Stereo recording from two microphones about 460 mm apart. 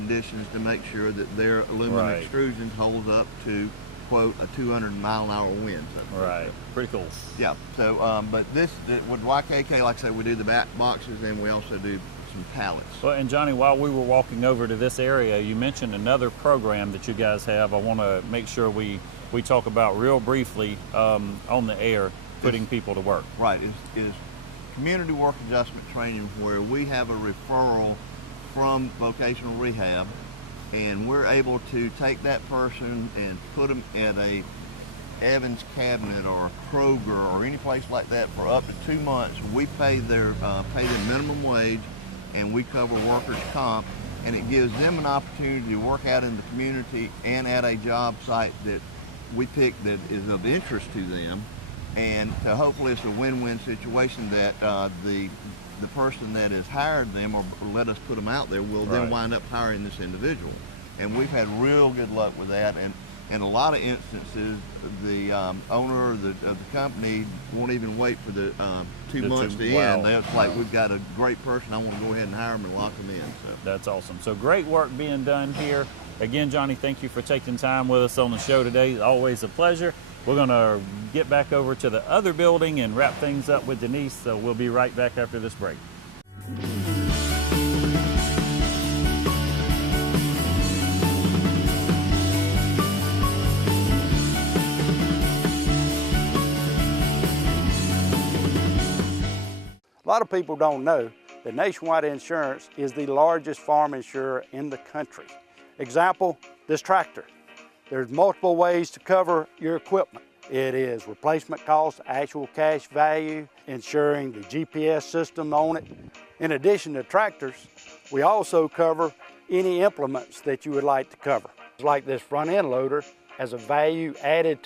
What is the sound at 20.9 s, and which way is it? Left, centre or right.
Speech, right.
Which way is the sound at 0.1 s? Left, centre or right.
Left.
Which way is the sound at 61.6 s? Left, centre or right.
Left.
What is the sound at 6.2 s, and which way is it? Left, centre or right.
Speech, right.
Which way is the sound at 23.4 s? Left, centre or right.
Left.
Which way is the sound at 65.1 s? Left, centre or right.
Left.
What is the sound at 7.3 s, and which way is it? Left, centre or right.
Speech, left.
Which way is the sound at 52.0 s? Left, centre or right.
Left.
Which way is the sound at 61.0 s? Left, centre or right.
Left.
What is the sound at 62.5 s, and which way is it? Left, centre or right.
Speech, left.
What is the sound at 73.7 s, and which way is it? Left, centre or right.
Speech, right.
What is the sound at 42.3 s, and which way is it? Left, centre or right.
Speech, left.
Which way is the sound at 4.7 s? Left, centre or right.
Left.